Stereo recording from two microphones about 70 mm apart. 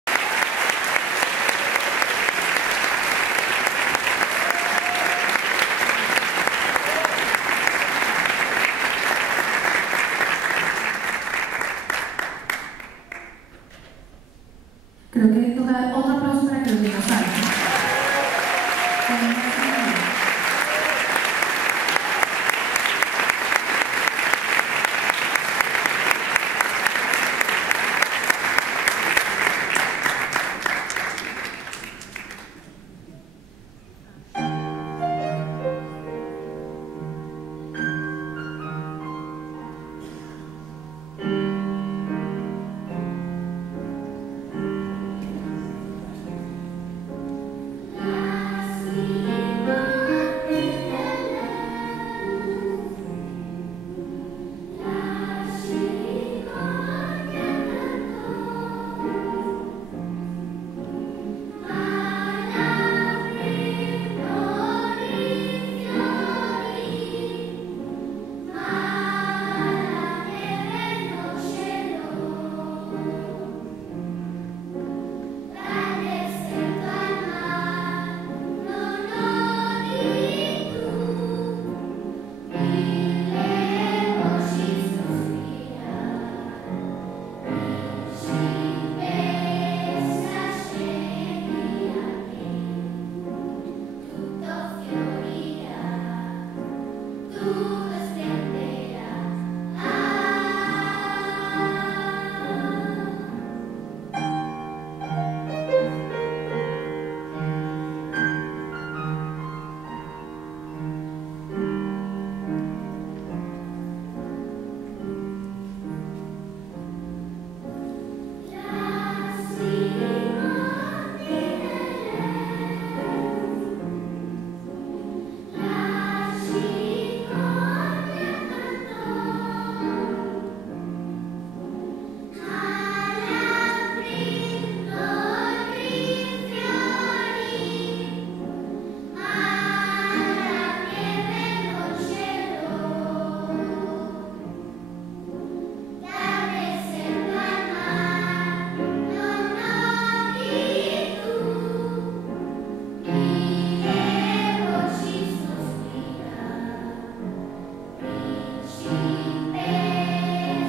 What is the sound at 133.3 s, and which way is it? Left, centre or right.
Music, centre.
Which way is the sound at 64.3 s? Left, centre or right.
Centre.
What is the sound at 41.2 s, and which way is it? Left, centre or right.
Music, centre.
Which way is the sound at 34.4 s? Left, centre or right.
Centre.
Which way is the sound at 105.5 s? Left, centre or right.
Centre.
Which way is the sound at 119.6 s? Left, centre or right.
Centre.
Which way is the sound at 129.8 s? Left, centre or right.
Centre.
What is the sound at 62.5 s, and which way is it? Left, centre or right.
Music, centre.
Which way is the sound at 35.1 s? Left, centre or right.
Right.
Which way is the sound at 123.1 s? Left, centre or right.
Centre.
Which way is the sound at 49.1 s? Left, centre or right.
Centre.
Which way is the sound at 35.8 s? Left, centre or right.
Centre.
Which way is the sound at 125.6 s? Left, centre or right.
Centre.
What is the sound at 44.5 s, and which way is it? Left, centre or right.
Music, centre.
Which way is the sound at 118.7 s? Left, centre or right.
Centre.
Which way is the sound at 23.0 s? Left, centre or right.
Left.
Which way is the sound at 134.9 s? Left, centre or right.
Centre.